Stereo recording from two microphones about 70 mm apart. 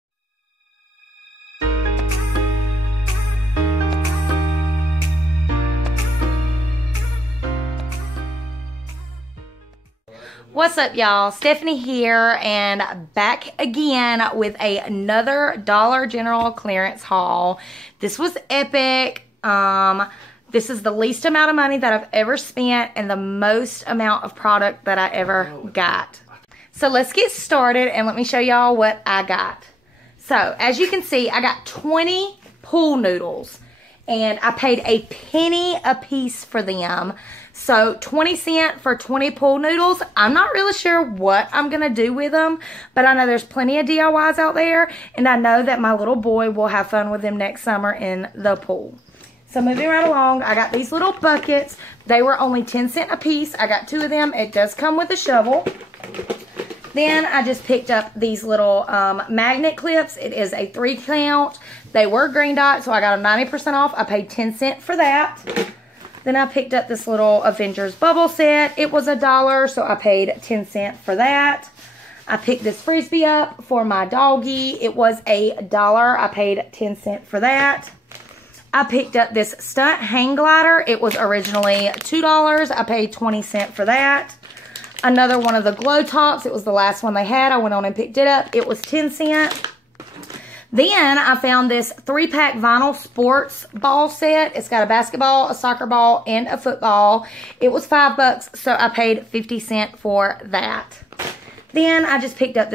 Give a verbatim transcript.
What's up, y'all? Stephanie here, and back again with a, another Dollar General clearance haul. This was epic. Um, this is the least amount of money that I've ever spent and the most amount of product that I ever got. So let's get started and let me show y'all what I got. So as you can see, I got twenty pool noodles and I paid a penny a piece for them. So twenty cents for twenty pool noodles. I'm not really sure what I'm going to do with them, but I know there's plenty of D I Ys out there, and I know that my little boy will have fun with them next summer in the pool. So moving right along, I got these little buckets. They were only ten cents a piece. I got two of them. It does come with a shovel. Then I just picked up these little um, magnet clips. It is a three count. They were green dot, so I got them ninety percent off. I paid ten cents for that. Then I picked up this little Avengers bubble set. It was a dollar, so I paid ten cents for that. I picked this Frisbee up for my doggy. It was a dollar. I paid ten cents for that. I picked up this stunt hang glider. It was originally two dollars. I paid twenty cents for that. Another one of the glow tops. It was the last one they had. I went on and picked it up. It was ten cents. Then I found this three pack vinyl sports ball set. It's got a basketball, a soccer ball, and a football. It was five bucks, so I paid fifty cents for that. Then I just picked up this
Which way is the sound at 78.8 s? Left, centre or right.
Left.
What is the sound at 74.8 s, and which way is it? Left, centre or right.
Speech, left.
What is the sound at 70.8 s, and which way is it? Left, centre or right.
Speech, centre.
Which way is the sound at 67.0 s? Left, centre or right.
Centre.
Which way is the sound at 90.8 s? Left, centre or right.
Left.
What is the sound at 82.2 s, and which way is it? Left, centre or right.
Speech, centre.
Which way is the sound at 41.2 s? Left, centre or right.
Centre.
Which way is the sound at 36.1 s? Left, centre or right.
Left.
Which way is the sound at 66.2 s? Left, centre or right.
Centre.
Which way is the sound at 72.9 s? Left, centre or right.
Left.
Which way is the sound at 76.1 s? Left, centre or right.
Centre.